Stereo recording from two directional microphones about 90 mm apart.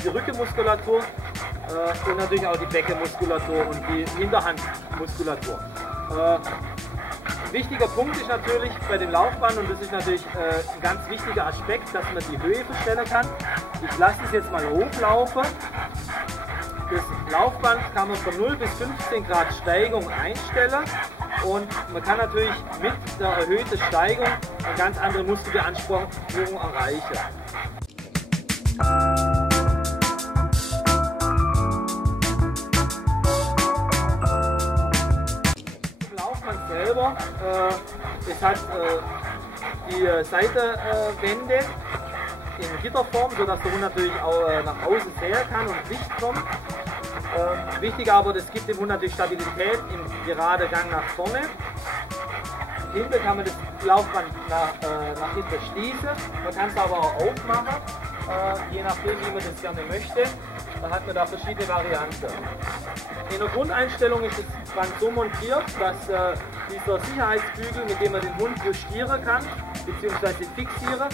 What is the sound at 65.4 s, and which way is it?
Speech, 30° right (ahead or behind).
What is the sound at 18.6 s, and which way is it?
Speech, 35° right (ahead or behind).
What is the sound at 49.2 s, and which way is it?
Speech, 30° right (ahead or behind).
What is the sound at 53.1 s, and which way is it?
Speech, 30° right (ahead or behind).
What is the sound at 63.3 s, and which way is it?
Speech, 30° right (ahead or behind).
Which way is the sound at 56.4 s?
35° right (ahead or behind).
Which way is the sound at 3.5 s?
35° right (ahead or behind).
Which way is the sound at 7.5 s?
40° right (ahead or behind).